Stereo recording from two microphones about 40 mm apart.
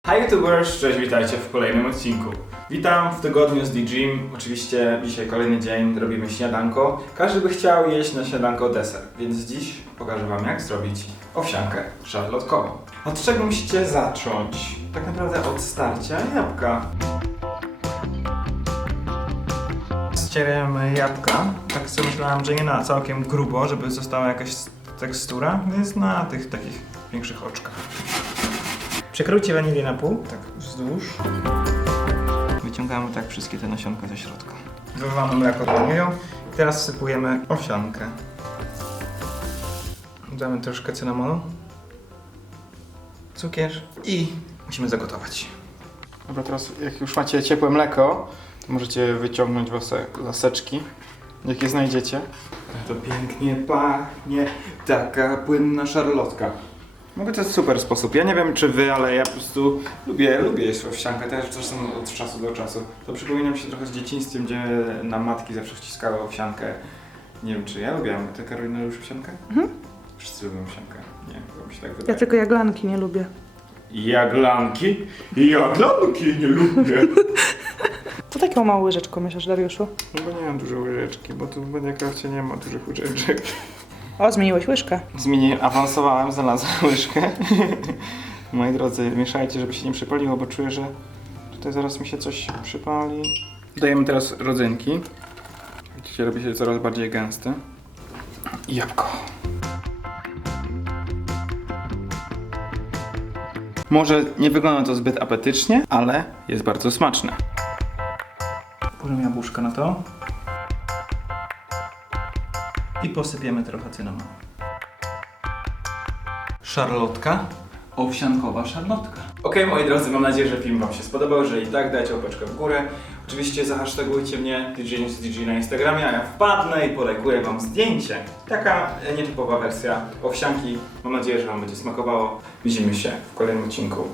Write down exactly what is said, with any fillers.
Hi YouTubers, cześć, witajcie w kolejnym odcinku. Witam w tygodniu z The Gym. Oczywiście dzisiaj kolejny dzień, robimy śniadanko. Każdy by chciał jeść na śniadanko deser, więc dziś pokażę wam, jak zrobić owsiankę szarlotkową. Od czego musicie zacząć? Tak naprawdę od starcia jabłka. Ścieramy jabłka. Tak sobie myślałem, że nie na całkiem grubo, żeby została jakaś tekstura, więc na tych takich większych oczkach. Przekrójcie wanilię na pół, tak wzdłuż. Wyciągamy tak wszystkie te nasionka ze środka. Wylewamy mleko do wanilią. Teraz wsypujemy owsiankę. Damy troszkę cynamonu, cukier i musimy zagotować. Dobra, teraz jak już macie ciepłe mleko, to możecie wyciągnąć wasze laseczki, jakie znajdziecie. To pięknie pachnie, taka płynna szarlotka. Mogę, to jest super sposób. Ja nie wiem czy wy, ale ja po prostu lubię, lubię jeść owsiankę też czasem od czasu do czasu. To przypomina mi się trochę z dzieciństwem, gdzie nam matki zawsze wciskały owsiankę. Nie wiem czy ja lubiłam. Ty, Karolina, lubisz owsiankę? Mhm. Wszyscy lubią owsiankę. Nie, bo mi się tak wydaje. Ja tylko jaglanki nie lubię. Jaglanki? Jaglanki nie lubię. To taką małą łyżeczką myślisz, Dariuszu? No bo nie mam dużo łyżeczki, bo tu w Mediacrafcie nie ma dużych łyżeczek. O, zmieniłeś łyżkę. Zmieniłem, awansowałem, znalazłem łyżkę. Moi drodzy, mieszajcie, żeby się nie przypaliło, bo czuję, że tutaj zaraz mi się coś przypali. Dodajemy teraz rodzynki. Widzicie, robi się coraz bardziej gęsty. I jabłko. Może nie wygląda to zbyt apetycznie, ale jest bardzo smaczne. Położymy jabłuszka na to. I posypiemy trochę cynamonu. Szarlotka, owsiankowa szarlotka. Ok, moi drodzy, mam nadzieję, że film wam się spodobał. Jeżeli tak, dajcie łapeczkę w górę. Oczywiście zahashtagujcie mnie D J z D J na Instagramie, a ja wpadnę i polajkuję wam zdjęcie. Taka nietypowa wersja owsianki. Mam nadzieję, że wam będzie smakowało. Widzimy się w kolejnym odcinku.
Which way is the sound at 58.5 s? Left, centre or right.
Right.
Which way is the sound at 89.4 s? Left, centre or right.
Right.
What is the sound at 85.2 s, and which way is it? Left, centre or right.
Speech, right.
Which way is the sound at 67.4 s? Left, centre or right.
Centre.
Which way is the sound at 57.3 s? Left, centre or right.
Right.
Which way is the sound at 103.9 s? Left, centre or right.
Right.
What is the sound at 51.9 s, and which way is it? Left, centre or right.
Speech, centre.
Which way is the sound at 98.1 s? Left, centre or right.
Right.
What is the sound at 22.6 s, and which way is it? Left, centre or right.
Speech, centre.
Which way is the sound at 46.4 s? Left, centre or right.
Right.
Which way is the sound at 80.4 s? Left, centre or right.
Right.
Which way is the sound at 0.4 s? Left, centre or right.
Centre.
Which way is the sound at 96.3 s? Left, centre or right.
Right.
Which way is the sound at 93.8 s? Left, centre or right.
Right.